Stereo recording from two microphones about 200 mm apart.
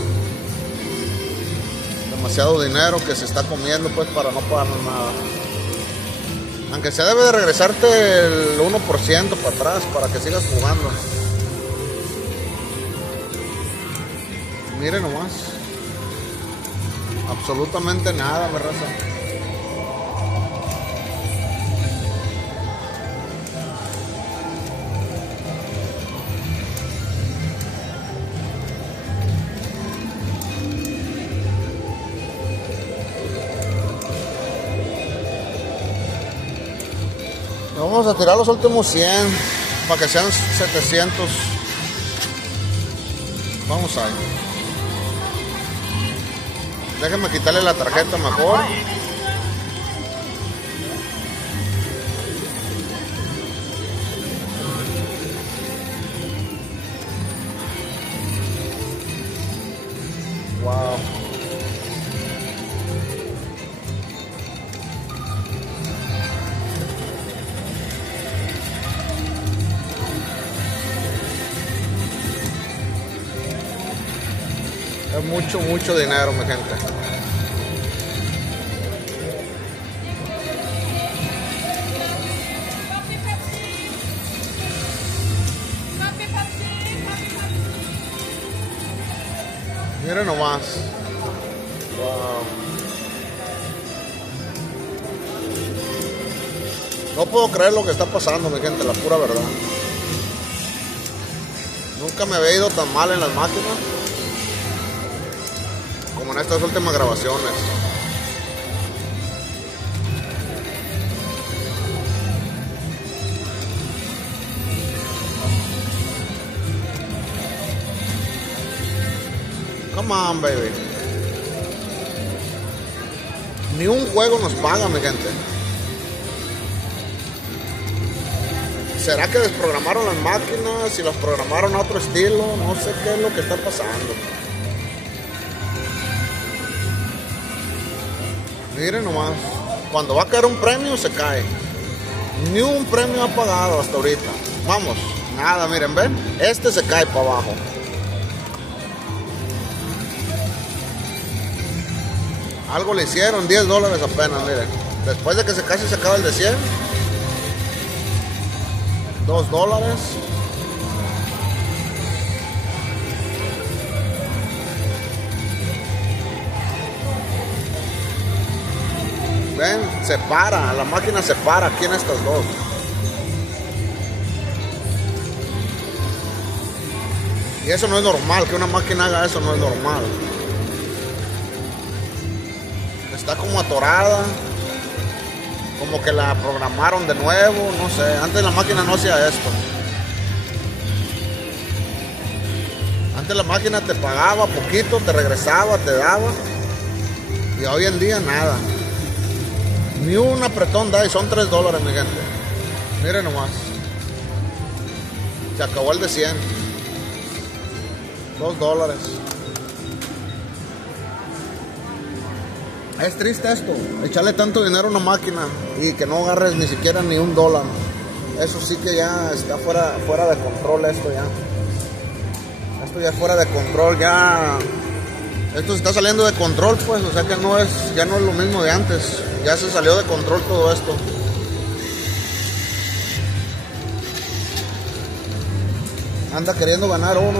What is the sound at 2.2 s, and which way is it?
Speech, centre (ahead or behind).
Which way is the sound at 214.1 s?
65° left (ahead or behind).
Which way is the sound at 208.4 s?
Centre (ahead or behind).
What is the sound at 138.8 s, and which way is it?
Speech, centre (ahead or behind).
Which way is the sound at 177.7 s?
Centre (ahead or behind).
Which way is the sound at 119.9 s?
Centre (ahead or behind).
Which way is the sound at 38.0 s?
25° left (ahead or behind).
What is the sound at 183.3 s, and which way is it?
Speech, centre (ahead or behind).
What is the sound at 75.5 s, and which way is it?
Speech, centre (ahead or behind).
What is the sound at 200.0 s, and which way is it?
Speech, centre (ahead or behind).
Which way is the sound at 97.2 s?
Centre (ahead or behind).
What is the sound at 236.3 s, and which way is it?
Speech, 20° right (ahead or behind).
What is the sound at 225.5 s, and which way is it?
Speech, centre (ahead or behind).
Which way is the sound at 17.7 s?
Centre (ahead or behind).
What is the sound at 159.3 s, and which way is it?
Speech, centre (ahead or behind).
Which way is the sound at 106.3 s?
Centre (ahead or behind).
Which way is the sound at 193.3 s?
Centre (ahead or behind).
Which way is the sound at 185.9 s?
Centre (ahead or behind).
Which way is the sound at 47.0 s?
5° right (ahead or behind).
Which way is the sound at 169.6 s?
Centre (ahead or behind).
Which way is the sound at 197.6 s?
Centre (ahead or behind).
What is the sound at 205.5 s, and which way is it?
Speech, centre (ahead or behind).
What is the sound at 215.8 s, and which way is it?
Speech, 15° right (ahead or behind).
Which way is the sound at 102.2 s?
Centre (ahead or behind).